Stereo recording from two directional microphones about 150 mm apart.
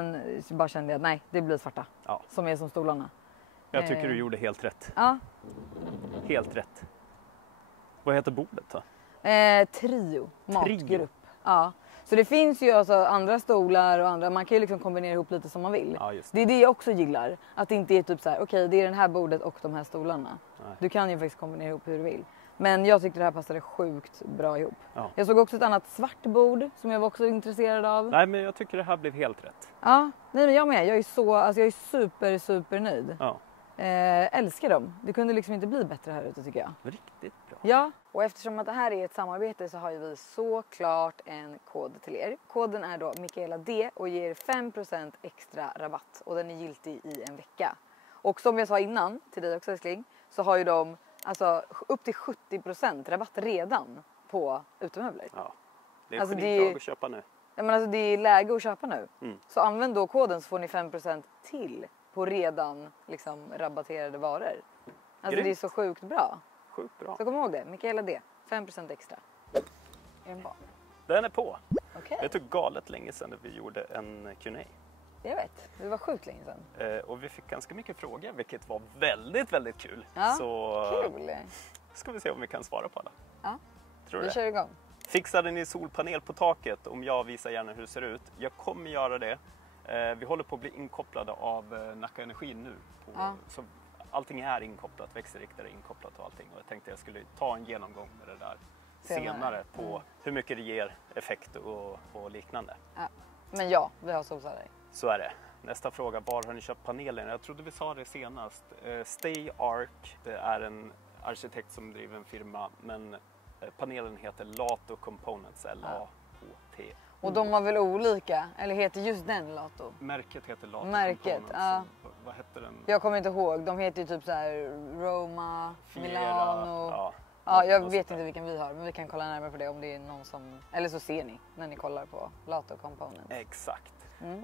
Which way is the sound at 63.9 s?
30° right (ahead or behind).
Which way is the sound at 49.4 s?
30° right (ahead or behind).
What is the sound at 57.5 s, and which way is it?
Speech, 30° right (ahead or behind).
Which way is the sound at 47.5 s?
30° right (ahead or behind).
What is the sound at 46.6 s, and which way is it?
Speech, centre (ahead or behind).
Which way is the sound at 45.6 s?
25° right (ahead or behind).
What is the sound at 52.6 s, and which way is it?
Speech, 30° right (ahead or behind).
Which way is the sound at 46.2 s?
10° right (ahead or behind).